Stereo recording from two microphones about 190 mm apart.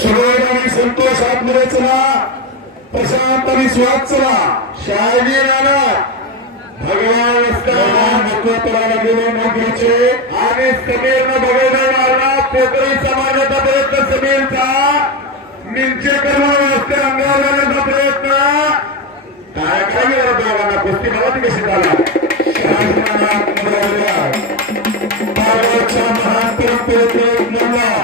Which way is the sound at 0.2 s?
55° right (ahead or behind).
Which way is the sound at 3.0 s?
55° right (ahead or behind).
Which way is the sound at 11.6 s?
55° right (ahead or behind).